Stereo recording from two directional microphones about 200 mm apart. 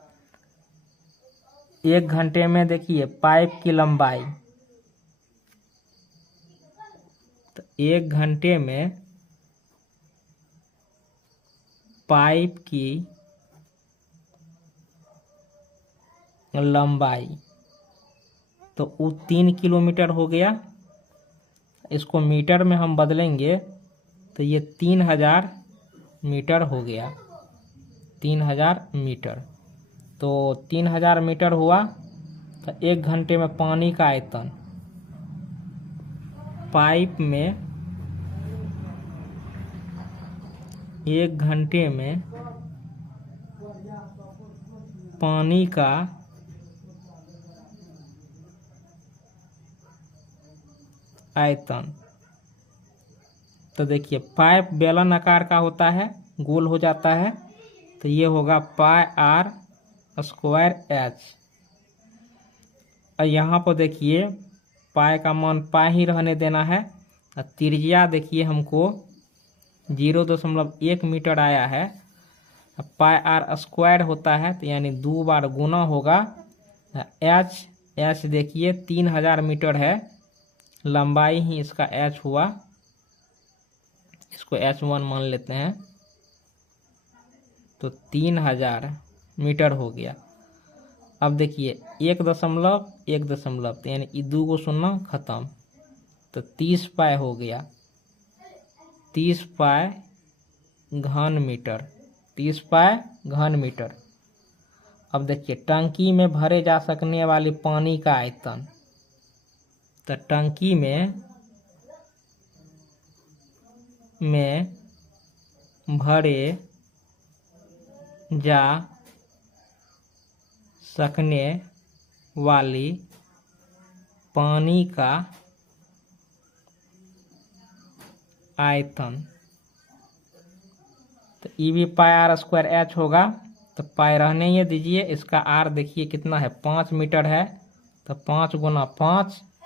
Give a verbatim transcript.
एक घंटे में देखिए पाइप की लंबाई, तो एक घंटे में पाइप की लंबाई तो वो तीन किलोमीटर हो गया। इसको मीटर में हम बदलेंगे तो ये तीन हजार मीटर हो गया, तीन हजार मीटर। तो तीन हजार मीटर हुआ तो एक घंटे में पानी का आयतन पाइप में, एक घंटे में पानी का आयतन, तो देखिए पाइप बेलन आकार का होता है, गोल हो जाता है, तो ये होगा पाई आर स्क्वायर एच। और यहाँ पर देखिए पाई का मान पाई ही रहने देना है। और त्रिज्या देखिए हमको जीरो दशमलव एक मीटर आया है। पाई आर स्क्वायर होता है तो यानी दो बार गुना होगा। एच एच देखिए तीन हजार मीटर है, लंबाई ही इसका एच हुआ, इसको एच वन मान लेते हैं, तो तीन हजार मीटर हो गया। अब देखिए एक दशमलव एक दशमलव तो यानी दो गो शून्य खत्म, तो तीस पाई हो गया, तीस पाई घन मीटर, तीस पाई घन मीटर। अब देखिए टंकी में भरे जा सकने वाली पानी का आयतन, तो टंकी में में भरे जा सकने वाली पानी का आयतन, तो ई भी पाई आर स्क्वायर एच होगा। तो पाई रहने ये दीजिए, इसका आर देखिए कितना है, पाँच मीटर है, तो पाँच गुना पाँच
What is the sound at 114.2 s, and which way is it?
A man's voice, 40° left (ahead or behind).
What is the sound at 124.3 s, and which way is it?
Speech, 40° left (ahead or behind).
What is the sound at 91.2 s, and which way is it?
Speech, 35° left (ahead or behind).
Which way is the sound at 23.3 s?
30° left (ahead or behind).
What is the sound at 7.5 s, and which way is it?
Speech, 40° left (ahead or behind).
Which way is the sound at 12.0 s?
40° left (ahead or behind).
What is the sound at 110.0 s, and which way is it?
A man's voice, 40° left (ahead or behind).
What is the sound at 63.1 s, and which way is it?
Speech, 30° left (ahead or behind).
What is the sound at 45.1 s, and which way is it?
Speech, 40° left (ahead or behind).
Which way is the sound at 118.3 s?
35° left (ahead or behind).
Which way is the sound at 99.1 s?
35° left (ahead or behind).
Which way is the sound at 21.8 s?
25° left (ahead or behind).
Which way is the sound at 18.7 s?
35° left (ahead or behind).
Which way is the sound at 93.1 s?
35° left (ahead or behind).